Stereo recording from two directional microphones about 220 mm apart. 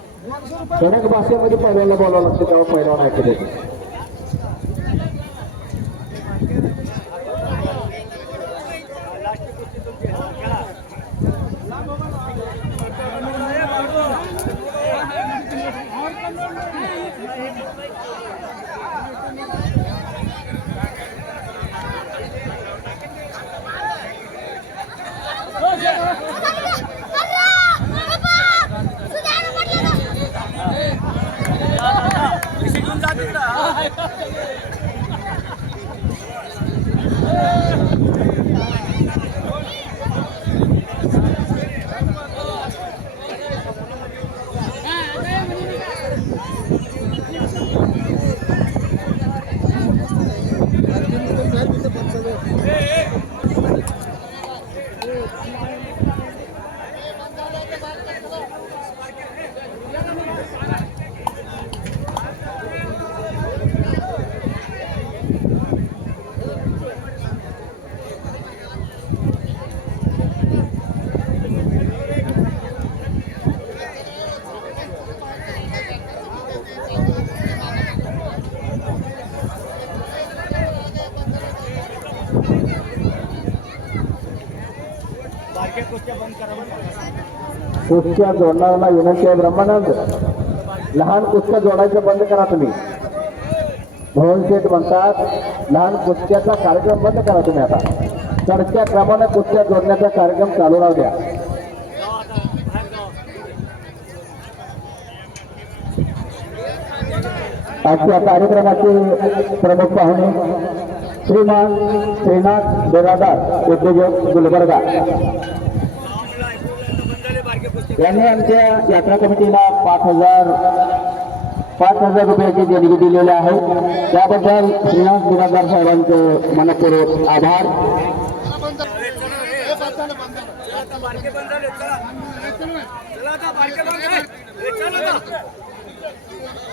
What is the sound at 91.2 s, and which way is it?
Speech, 20° right (ahead or behind).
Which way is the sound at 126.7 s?
60° left (ahead or behind).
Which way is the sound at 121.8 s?
10° left (ahead or behind).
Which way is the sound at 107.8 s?
15° right (ahead or behind).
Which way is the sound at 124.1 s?
15° left (ahead or behind).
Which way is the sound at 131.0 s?
45° left (ahead or behind).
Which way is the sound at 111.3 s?
10° right (ahead or behind).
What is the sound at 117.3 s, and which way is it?
A man's voice, 45° left (ahead or behind).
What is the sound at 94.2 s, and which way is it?
A man's voice, 15° right (ahead or behind).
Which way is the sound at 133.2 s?
50° left (ahead or behind).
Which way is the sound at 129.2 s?
40° left (ahead or behind).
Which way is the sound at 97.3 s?
25° right (ahead or behind).